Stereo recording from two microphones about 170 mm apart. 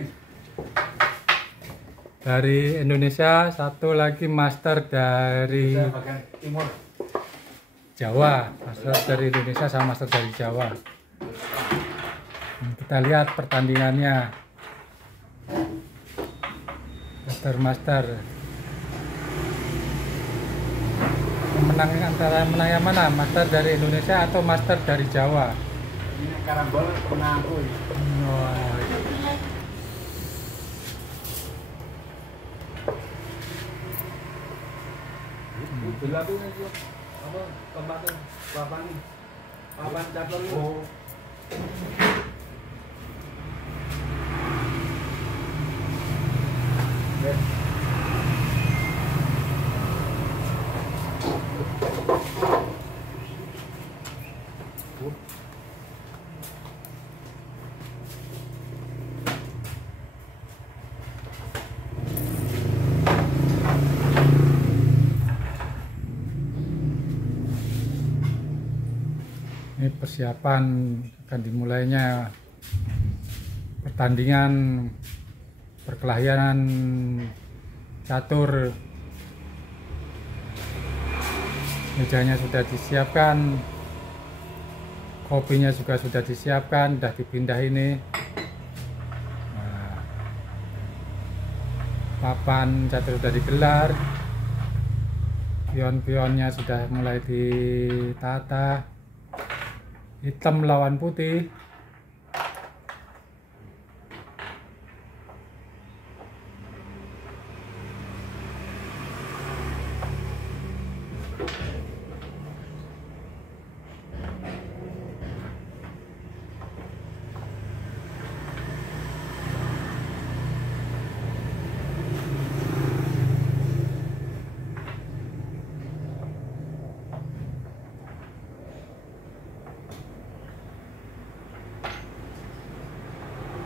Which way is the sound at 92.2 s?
15° left (ahead or behind).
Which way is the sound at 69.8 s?
15° left (ahead or behind).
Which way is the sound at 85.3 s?
15° left (ahead or behind).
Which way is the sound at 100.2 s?
15° left (ahead or behind).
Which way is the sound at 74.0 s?
15° left (ahead or behind).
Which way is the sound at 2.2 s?
10° left (ahead or behind).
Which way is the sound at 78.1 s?
15° left (ahead or behind).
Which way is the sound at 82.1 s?
10° left (ahead or behind).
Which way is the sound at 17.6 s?
15° left (ahead or behind).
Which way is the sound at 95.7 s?
15° left (ahead or behind).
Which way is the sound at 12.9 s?
15° left (ahead or behind).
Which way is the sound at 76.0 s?
15° left (ahead or behind).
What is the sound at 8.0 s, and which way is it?
Speech, 5° left (ahead or behind).